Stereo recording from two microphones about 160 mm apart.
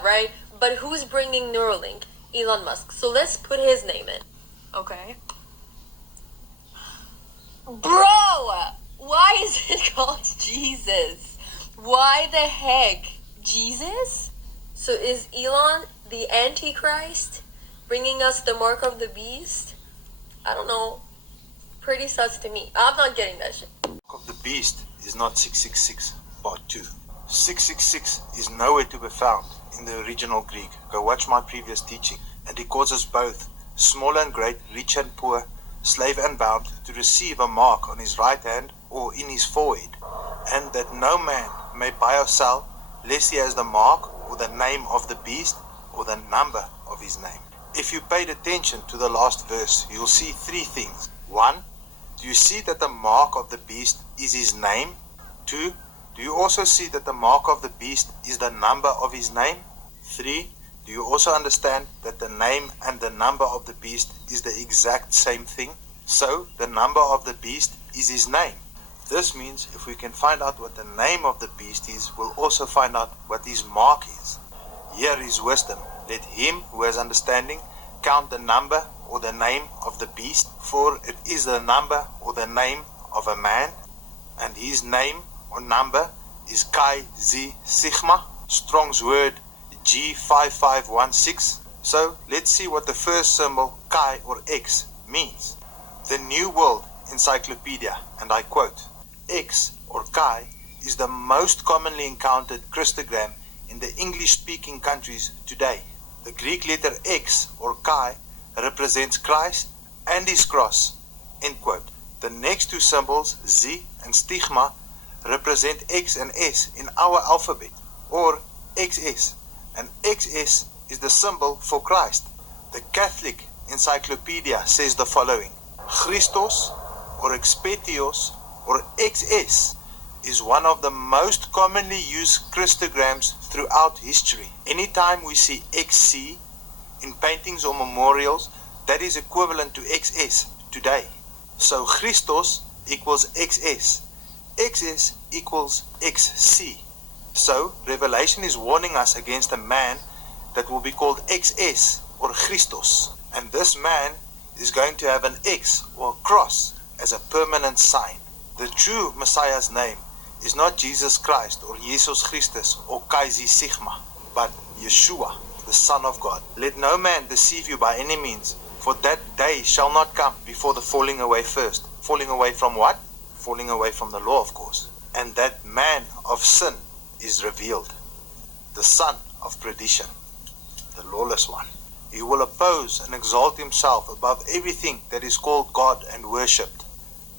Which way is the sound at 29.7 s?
35° right (ahead or behind).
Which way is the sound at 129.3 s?
15° left (ahead or behind).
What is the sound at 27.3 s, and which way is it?
Speech, 10° right (ahead or behind).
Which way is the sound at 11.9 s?
10° right (ahead or behind).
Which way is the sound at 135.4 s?
10° right (ahead or behind).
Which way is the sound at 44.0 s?
15° right (ahead or behind).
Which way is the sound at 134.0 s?
10° left (ahead or behind).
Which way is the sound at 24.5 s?
10° right (ahead or behind).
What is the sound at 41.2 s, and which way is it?
Speech, 35° right (ahead or behind).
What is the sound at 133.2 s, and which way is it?
Speech, 10° right (ahead or behind).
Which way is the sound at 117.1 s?
10° right (ahead or behind).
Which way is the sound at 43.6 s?
35° right (ahead or behind).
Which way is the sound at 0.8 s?
10° right (ahead or behind).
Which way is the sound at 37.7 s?
10° right (ahead or behind).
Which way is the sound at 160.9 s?
10° right (ahead or behind).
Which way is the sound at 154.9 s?
10° right (ahead or behind).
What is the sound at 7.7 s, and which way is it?
A child's voice, 10° right (ahead or behind).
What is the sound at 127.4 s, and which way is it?
Speech, 10° right (ahead or behind).